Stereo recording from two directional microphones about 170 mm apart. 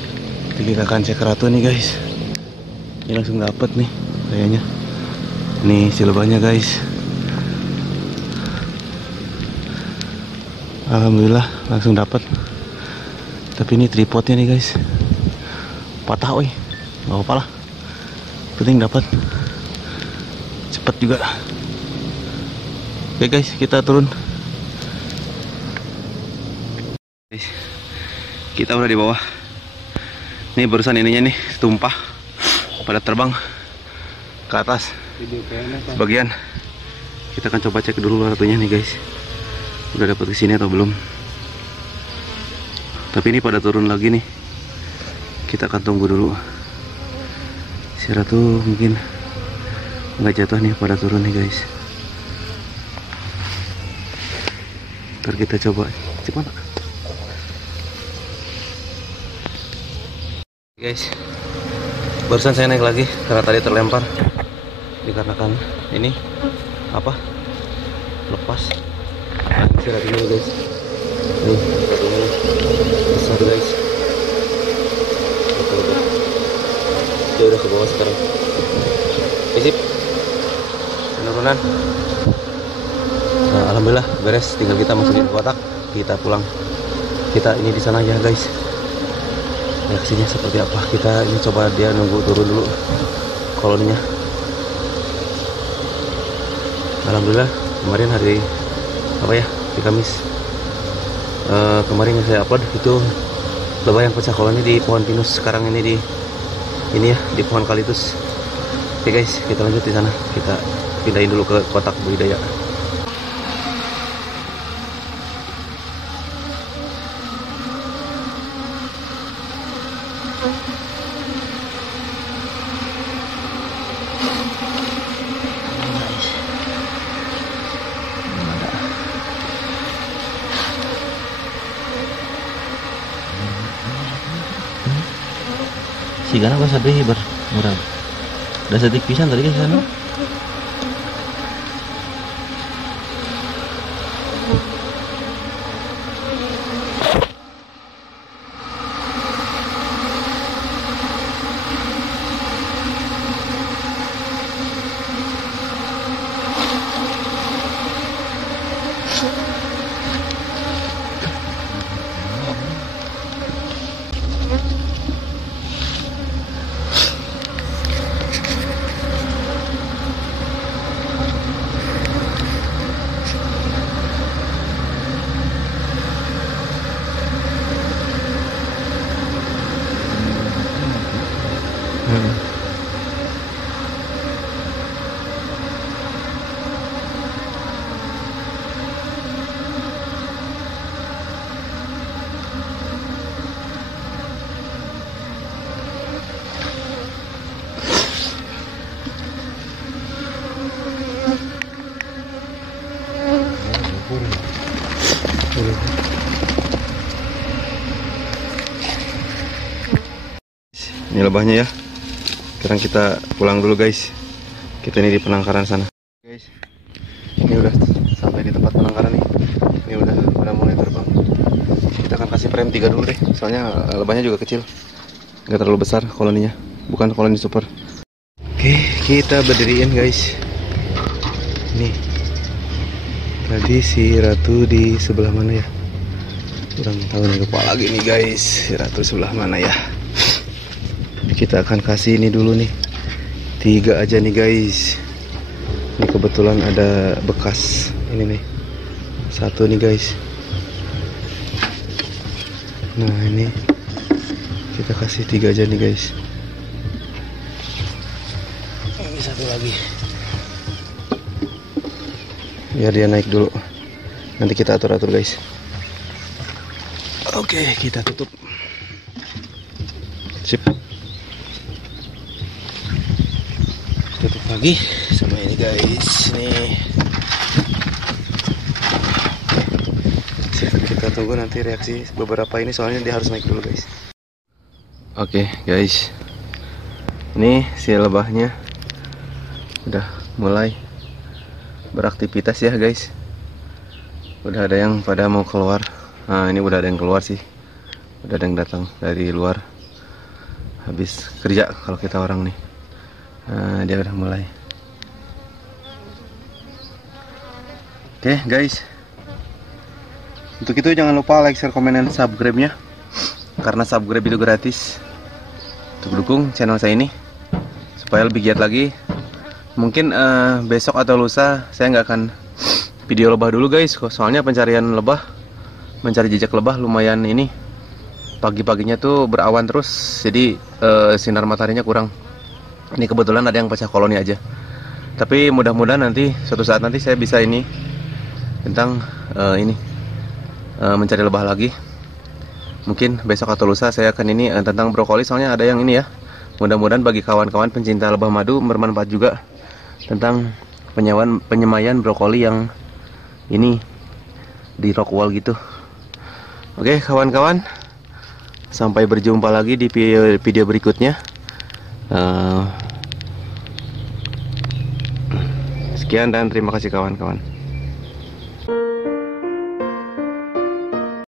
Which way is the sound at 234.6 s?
15° left (ahead or behind).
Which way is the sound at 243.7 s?
5° left (ahead or behind).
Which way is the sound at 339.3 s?
5° right (ahead or behind).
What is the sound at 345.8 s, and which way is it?
Speech, 15° right (ahead or behind).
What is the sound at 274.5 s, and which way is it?
Speech, 25° left (ahead or behind).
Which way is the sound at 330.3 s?
15° right (ahead or behind).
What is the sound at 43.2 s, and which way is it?
Speech, 15° right (ahead or behind).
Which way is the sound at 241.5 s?
Centre (ahead or behind).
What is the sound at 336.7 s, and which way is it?
Speech, 15° right (ahead or behind).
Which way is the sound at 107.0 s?
20° left (ahead or behind).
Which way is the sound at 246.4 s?
10° left (ahead or behind).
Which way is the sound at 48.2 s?
Centre (ahead or behind).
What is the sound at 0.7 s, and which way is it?
A man's voice, centre (ahead or behind).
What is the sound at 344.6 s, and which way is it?
Speech, 5° right (ahead or behind).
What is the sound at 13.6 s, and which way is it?
Speech, centre (ahead or behind).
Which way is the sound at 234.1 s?
Centre (ahead or behind).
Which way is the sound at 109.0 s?
15° left (ahead or behind).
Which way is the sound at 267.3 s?
20° left (ahead or behind).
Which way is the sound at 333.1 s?
Centre (ahead or behind).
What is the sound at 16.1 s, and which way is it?
Speech, 5° right (ahead or behind).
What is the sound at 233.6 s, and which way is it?
Speech, 15° left (ahead or behind).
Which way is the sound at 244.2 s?
15° left (ahead or behind).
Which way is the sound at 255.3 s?
20° left (ahead or behind).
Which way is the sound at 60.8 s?
Centre (ahead or behind).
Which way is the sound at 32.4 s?
15° right (ahead or behind).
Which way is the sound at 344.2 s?
15° right (ahead or behind).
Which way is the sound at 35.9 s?
10° right (ahead or behind).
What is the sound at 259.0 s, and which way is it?
Speech, 30° left (ahead or behind).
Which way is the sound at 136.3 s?
Centre (ahead or behind).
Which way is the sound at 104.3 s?
20° left (ahead or behind).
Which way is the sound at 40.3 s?
20° right (ahead or behind).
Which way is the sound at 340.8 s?
5° right (ahead or behind).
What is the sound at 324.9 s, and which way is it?
Speech, 5° right (ahead or behind).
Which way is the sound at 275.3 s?
30° left (ahead or behind).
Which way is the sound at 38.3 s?
15° right (ahead or behind).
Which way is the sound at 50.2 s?
20° right (ahead or behind).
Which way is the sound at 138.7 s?
Centre (ahead or behind).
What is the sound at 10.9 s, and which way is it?
Speech, centre (ahead or behind).